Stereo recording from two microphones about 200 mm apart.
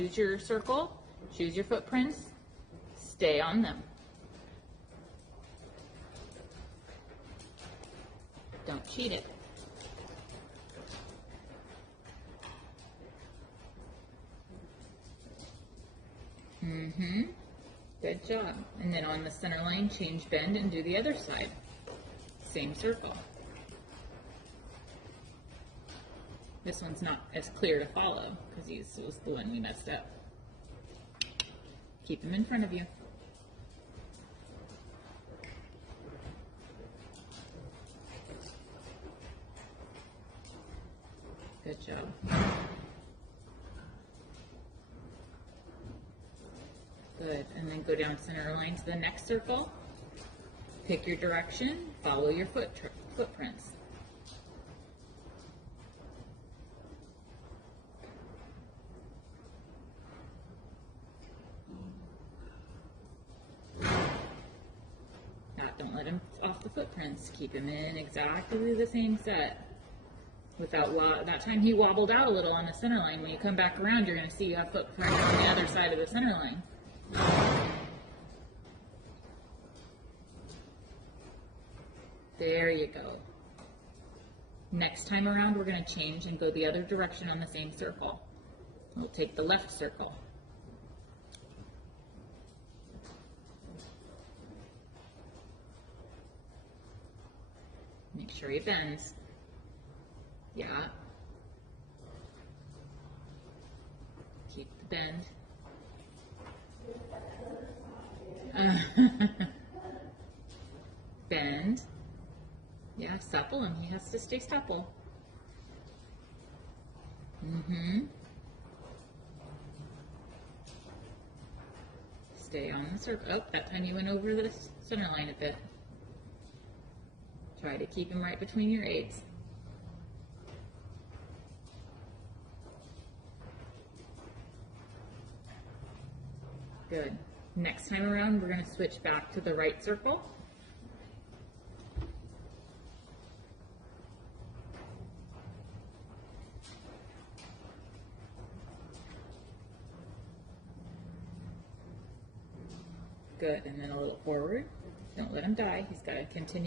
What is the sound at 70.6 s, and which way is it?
A man's voice, 55° right (ahead or behind).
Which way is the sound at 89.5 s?
55° right (ahead or behind).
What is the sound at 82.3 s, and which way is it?
A man's voice, 55° right (ahead or behind).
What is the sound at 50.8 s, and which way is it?
A woman's voice, 55° right (ahead or behind).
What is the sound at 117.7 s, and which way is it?
A woman's voice, 55° right (ahead or behind).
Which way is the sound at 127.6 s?
55° right (ahead or behind).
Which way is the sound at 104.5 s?
55° right (ahead or behind).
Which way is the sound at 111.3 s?
55° right (ahead or behind).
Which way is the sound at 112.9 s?
55° right (ahead or behind).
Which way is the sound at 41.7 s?
55° right (ahead or behind).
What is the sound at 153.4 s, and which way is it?
A woman's voice, 55° right (ahead or behind).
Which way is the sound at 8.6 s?
25° right (ahead or behind).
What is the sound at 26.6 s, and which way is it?
A woman's voice, 60° right (ahead or behind).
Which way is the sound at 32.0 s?
55° right (ahead or behind).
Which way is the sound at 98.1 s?
55° right (ahead or behind).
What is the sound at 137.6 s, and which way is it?
A woman's voice, 60° right (ahead or behind).